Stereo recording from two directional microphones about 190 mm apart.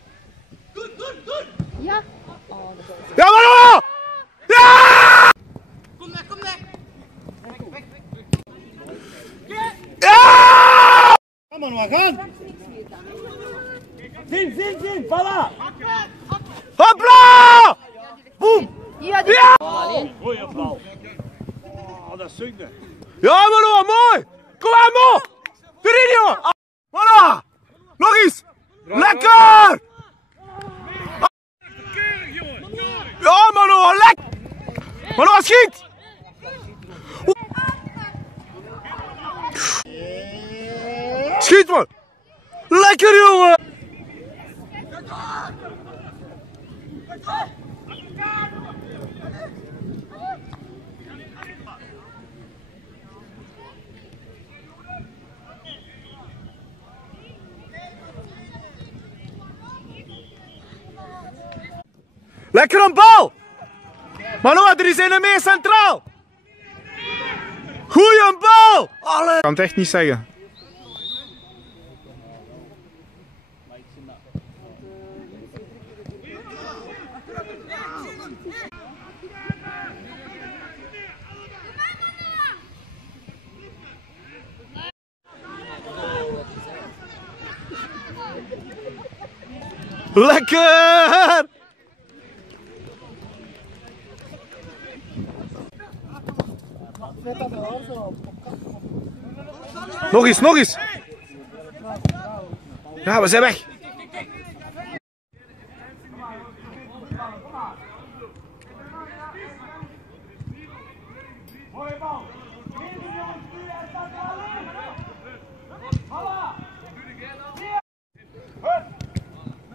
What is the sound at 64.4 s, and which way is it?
Speech, 5° right (ahead or behind).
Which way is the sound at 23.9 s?
5° left (ahead or behind).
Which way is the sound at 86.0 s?
30° left (ahead or behind).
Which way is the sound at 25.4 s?
15° right (ahead or behind).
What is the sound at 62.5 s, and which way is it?
A man's voice, 10° right (ahead or behind).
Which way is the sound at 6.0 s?
10° right (ahead or behind).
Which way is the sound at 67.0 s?
40° right (ahead or behind).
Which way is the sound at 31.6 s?
55° left (ahead or behind).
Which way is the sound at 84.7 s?
55° right (ahead or behind).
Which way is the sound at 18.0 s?
15° right (ahead or behind).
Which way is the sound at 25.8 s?
5° left (ahead or behind).